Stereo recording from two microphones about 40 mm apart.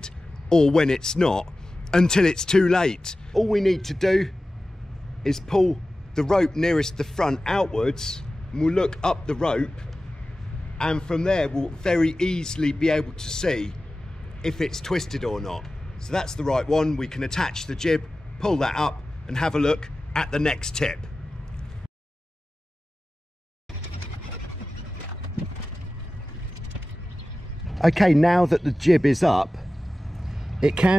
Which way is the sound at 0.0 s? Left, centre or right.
Centre.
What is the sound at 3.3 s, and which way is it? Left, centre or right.
A man's voice, centre.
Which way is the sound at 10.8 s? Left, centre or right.
Left.